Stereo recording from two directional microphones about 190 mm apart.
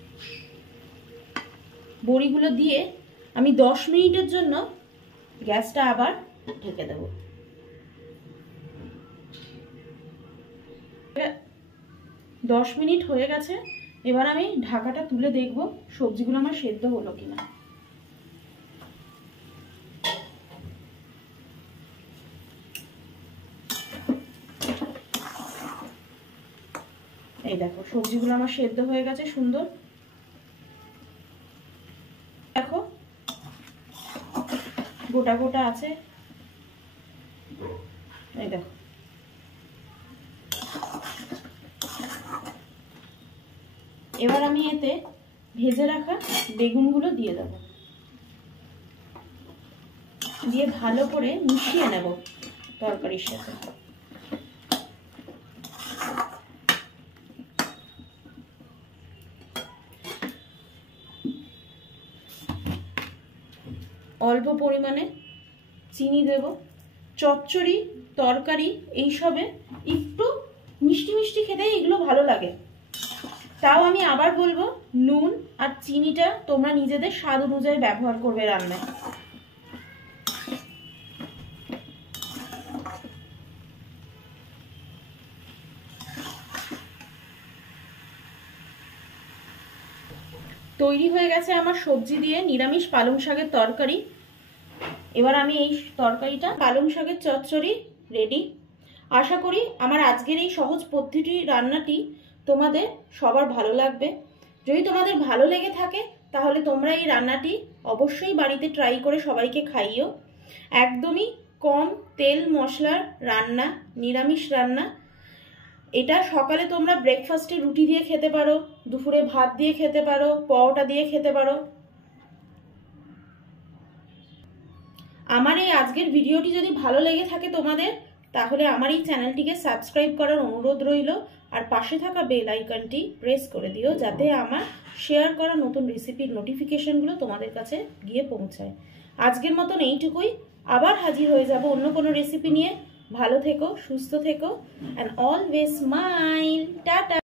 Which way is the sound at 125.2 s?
40° right (ahead or behind).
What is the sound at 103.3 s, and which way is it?
A woman's voice, 45° right (ahead or behind).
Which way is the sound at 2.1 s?
35° right (ahead or behind).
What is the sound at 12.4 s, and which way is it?
A woman's voice, 40° right (ahead or behind).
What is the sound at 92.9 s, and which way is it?
A woman's voice, 45° right (ahead or behind).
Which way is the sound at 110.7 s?
40° right (ahead or behind).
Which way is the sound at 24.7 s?
Centre (ahead or behind).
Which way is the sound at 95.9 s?
30° right (ahead or behind).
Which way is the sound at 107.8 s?
40° right (ahead or behind).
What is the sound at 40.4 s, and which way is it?
Cough, centre (ahead or behind).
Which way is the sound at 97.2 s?
35° right (ahead or behind).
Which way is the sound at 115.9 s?
45° right (ahead or behind).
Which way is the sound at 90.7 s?
35° right (ahead or behind).